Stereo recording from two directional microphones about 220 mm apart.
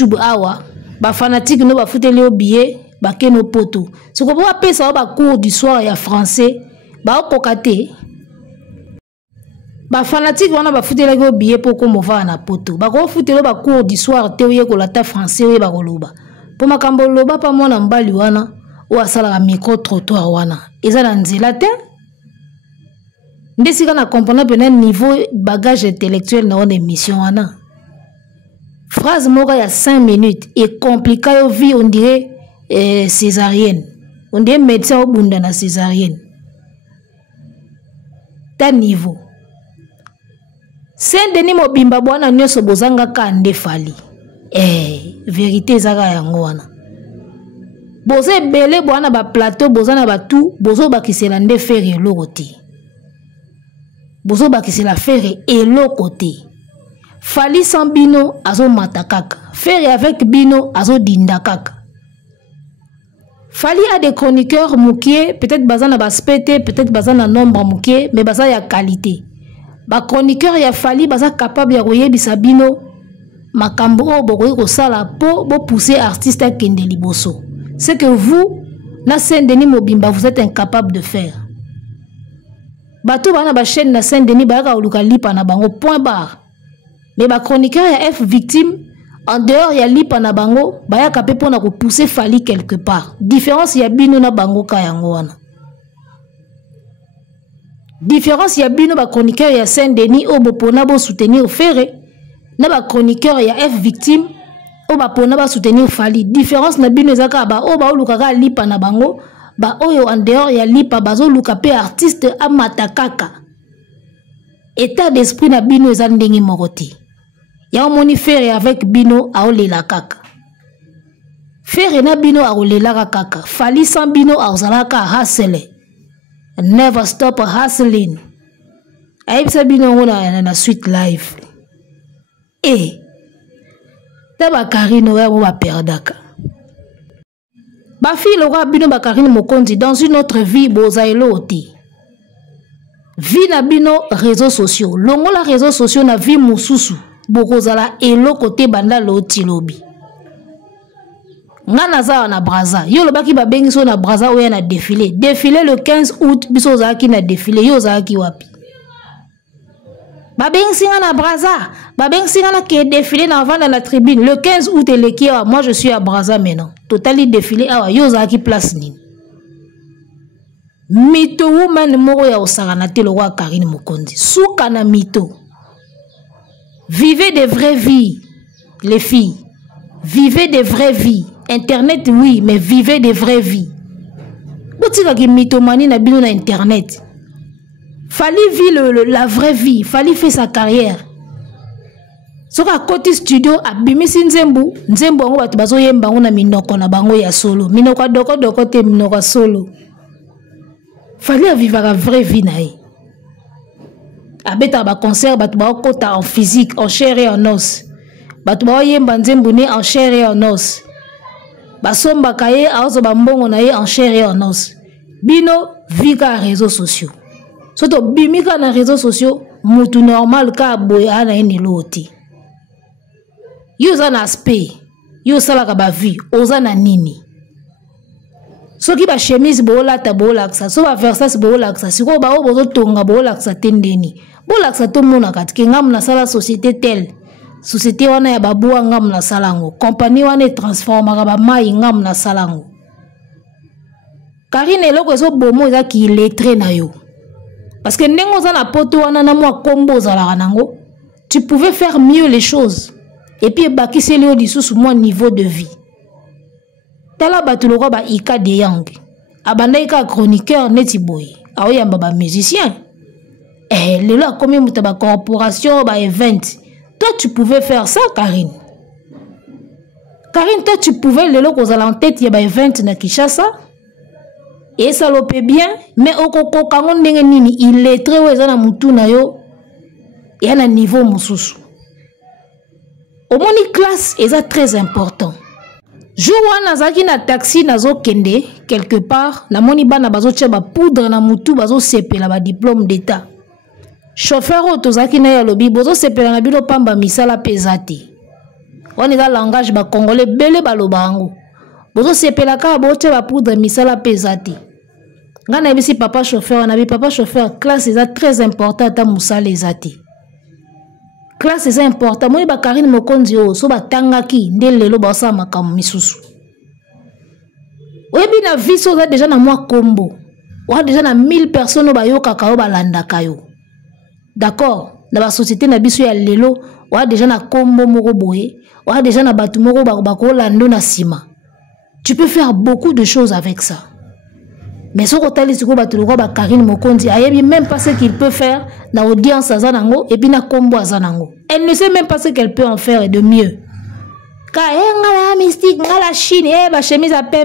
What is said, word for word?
tube awa ba fanatique no ba futeli billet ba keno poto so ko ba pesa ba cours du soir ya français ba kokate ba fanatique wana ba futeli ko billet poko mova na poto ba ko futeli ba cours du soir te oye ko lata français ba koloba po makambo loba pa mona mbali wana o asala micro trottoir wana eza na nzela te ndesika na comprendre pena niveau bagage intellectuel na one émission wana phrase moka ya cinq minutes et compliqué yo vie on dirait euh, césarienne on dirait médecin au bunda na césarienne ta niveau Saint-Denis Mobimba bwana nyoso bozanga ka ndefali eh vérité zaka yango wana boze belé bwana ba plateau bozana ba tout bozo bakisela nde faire eloko bozo bakisela faire eloko te Fali sans bino azo matakaka faire avec bino azo dindakaka Fali a des chroniqueurs moukier peut-être bazana baspete peut-être bazana nombre moukier mais baza ya qualité ba chroniqueur ya Fali baza capable ya koyebisa bino makambo bokoyi ko sala po bo pousser artiste à kende liboso c'est que vous na Saint-Denis Mobimba vous êtes incapable de faire bato bana ba chaîne na Saint-Denis ba ka oluka lipa na bango point barre mais ba chroniqueur ya F victime en dehors ya lipa na bango ba ya kapé pona ko pousser Fali quelque part différence ya bino na bango ka yango wana différence ya bino ba chroniqueur ya Saint-Denis o bopona bo soutenir Ferré na ba chroniqueur ya F victime o ba pona ba soutenir Fali différence na bino ezaka ba o ba oluka ka lipa na bango ba oyo en dehors ya lipa bazo luka pe artiste amatakaka état d'esprit na bino eza ndenge moroti ya omoni faire avec bino aolela kaka faire na bino aolela kaka Fali sans bino aozalaka hustle never stop hustling aibisa bino ngona na suite live eh taba Karino ya ba perdaka ba fille loka bino ba Karine Mokonzi dans une autre vie bozaelo oti vie na bino réseaux sociaux longo la réseaux sociaux na vie mususu bokozala elo côté banda loti lobi ngana za na braza yo lobaki ba bengi so na braza oya na défilé défilé le quinze août biso zaki na défilé yo zaki wapi ba bengi singa na braza ba bengi singa na ke défilé na vanda la tribune le quinze août eleki moi je suis à braza maintenant totally défilé awa yo zaki place nini mito woman moko ya osaka na te lo wa Karine Mokonzi suka na mito Vivez de vraies vies, les filles. Vivez de vraies vies. Internet, oui, mais vivez de vraies vies. Vous avez une mythomanie na bino na Internet. Fallait vivre le, le, la vraie vie. Fallait faire sa carrière. So ka côté studio abimisi nzembu nzembu ngo batu bazo yemba ngo na minoko na bango ya solo minoko doko doko te minoko solo fallait vivre la vraie vie nae abeta ba concert batu ba kota en physique en chair et en os batu ba yemba nzembu ne en chair et en os basomba kaye azo ba mbongo na ye en chair et en os bino vika réseaux sociaux soto bimika na réseaux sociaux mutu normal ka boya na ene loti. Yo za na aspect, yo sala ka ba vie, oza na nini. So ki ba chemise bo lata bo laksa, so ba versas bo laksa, siko ba o bozo tonga bo laksa tendeni. Bo laksa to mona katike ngam na sala société telle. Société wana ya babuwa ngam na salango, compagnie wana transforma ka ba mai ngam na salango. Karine loko so bomo za ki lettre na yo. Parce que ndengo za na poto wana na mwa kombo za la nango, tu pouvais faire mieux les choses. Et puis, baki c'est le dessous mon niveau de vie. Tala batuloko ba ika de yang. Abanda ika chroniqueur neti boy. Aoya baba musicien. Eh, le là combien muta ba corporation ba event. Toi tu pouvais faire ça, Karine. Karine, toi tu pouvais le là kozala en tête ya ba event na Kinshasa. Et ça l'opé bien, mais okoko kango ndenge nini il est très weza na mutu na yo. Et na niveau mususu. Au moni classe, c'est très important. Jour où nazaki na taxi nazo kende quelque part, na moni bana bazo tcheba poudre na mutu bazo sepela ba diplôme d'état. Chauffeur otozaki na ya lobi bozo sepela na bilo pamba misala pesati. On est dans langage ba congolais belé balobango. Bozo sepela ka bo tcheba poudre misala pesati. Ngana bisi papa chauffeur na bi papa chauffeur classe c'est très important ta musala ezati. Classe c'est important. Moi, Karine Mokonzi o so batangaki ndelelo ba sa makam misusu. Oyebi na vie so déjà na moi combo. Wa déjà na mille personnes ba yo kakao balanda kayo. D'accord? Na ba société na biso ya lelo, wa déjà na combo moko boye, wa déjà na batu moko ba ba ko lando na sima. Tu peux faire beaucoup de choses avec ça. Mais ce que tu as dit, c'est Karine Mokonzi. Elle ne sait même pas ce qu'il peut faire dans l'audience à Zanango et puis dans le combo à Zanango. Elle ne sait même pas ce qu'elle peut en faire de mieux. Car elle a la mystique, elle a la Chine, elle a la chemise à peine.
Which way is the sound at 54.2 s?
40° left (ahead or behind).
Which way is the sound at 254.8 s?
35° left (ahead or behind).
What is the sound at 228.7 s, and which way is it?
A woman's voice, 35° left (ahead or behind).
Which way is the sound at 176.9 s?
40° left (ahead or behind).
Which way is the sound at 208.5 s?
40° left (ahead or behind).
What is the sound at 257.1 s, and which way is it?
A woman's voice, 35° left (ahead or behind).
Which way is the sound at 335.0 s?
40° left (ahead or behind).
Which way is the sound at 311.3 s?
40° left (ahead or behind).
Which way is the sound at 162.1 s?
40° left (ahead or behind).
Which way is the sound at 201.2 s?
35° left (ahead or behind).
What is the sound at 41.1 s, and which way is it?
A woman's voice, 35° left (ahead or behind).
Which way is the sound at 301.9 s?
45° left (ahead or behind).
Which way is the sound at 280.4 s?
35° left (ahead or behind).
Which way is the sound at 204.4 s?
30° left (ahead or behind).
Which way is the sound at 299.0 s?
45° left (ahead or behind).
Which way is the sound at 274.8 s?
35° left (ahead or behind).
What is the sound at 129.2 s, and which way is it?
Speech, 40° left (ahead or behind).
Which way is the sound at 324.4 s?
40° left (ahead or behind).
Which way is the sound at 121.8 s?
35° left (ahead or behind).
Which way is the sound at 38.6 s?
40° left (ahead or behind).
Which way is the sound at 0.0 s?
40° left (ahead or behind).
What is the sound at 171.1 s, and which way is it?
A woman's voice, 40° left (ahead or behind).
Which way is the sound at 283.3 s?
30° left (ahead or behind).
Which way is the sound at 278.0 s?
35° left (ahead or behind).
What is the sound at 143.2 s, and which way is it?
Speech, 45° left (ahead or behind).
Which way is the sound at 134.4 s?
35° left (ahead or behind).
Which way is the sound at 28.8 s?
35° left (ahead or behind).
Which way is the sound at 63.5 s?
40° left (ahead or behind).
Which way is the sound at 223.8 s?
35° left (ahead or behind).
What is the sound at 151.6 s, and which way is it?
A woman's voice, 35° left (ahead or behind).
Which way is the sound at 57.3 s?
40° left (ahead or behind).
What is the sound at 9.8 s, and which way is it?
A woman's voice, 35° left (ahead or behind).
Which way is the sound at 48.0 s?
40° left (ahead or behind).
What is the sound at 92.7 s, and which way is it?
A woman's voice, 35° left (ahead or behind).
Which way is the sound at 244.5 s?
35° left (ahead or behind).